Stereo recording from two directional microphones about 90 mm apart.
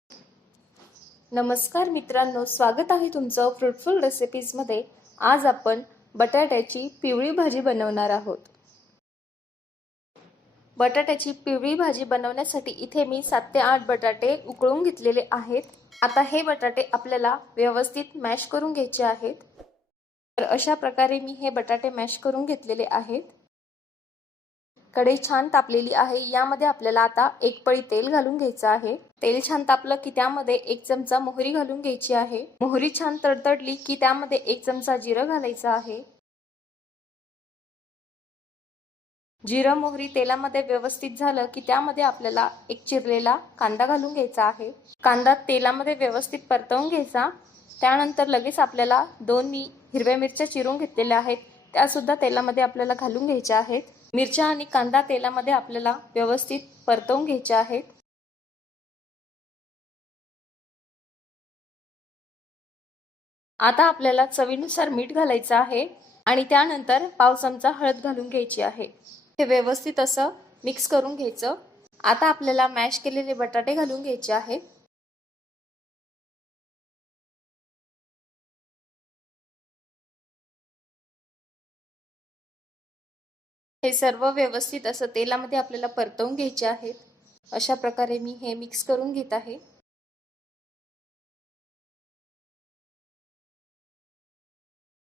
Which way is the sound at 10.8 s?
15° left (ahead or behind).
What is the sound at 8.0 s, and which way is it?
Speech, 20° right (ahead or behind).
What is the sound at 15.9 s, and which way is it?
A woman's voice, centre (ahead or behind).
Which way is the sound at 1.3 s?
15° left (ahead or behind).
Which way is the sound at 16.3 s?
25° left (ahead or behind).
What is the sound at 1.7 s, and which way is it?
A woman's voice, 25° left (ahead or behind).